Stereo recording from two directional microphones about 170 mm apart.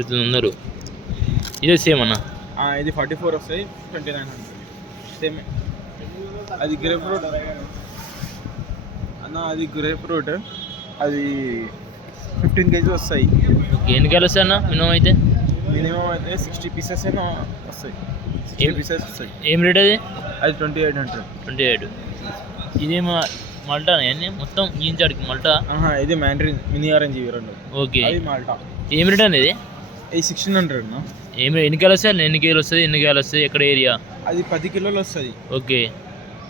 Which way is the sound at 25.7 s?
60° right (ahead or behind).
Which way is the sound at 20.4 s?
30° right (ahead or behind).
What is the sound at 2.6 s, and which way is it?
Speech, 45° right (ahead or behind).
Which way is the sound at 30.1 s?
50° right (ahead or behind).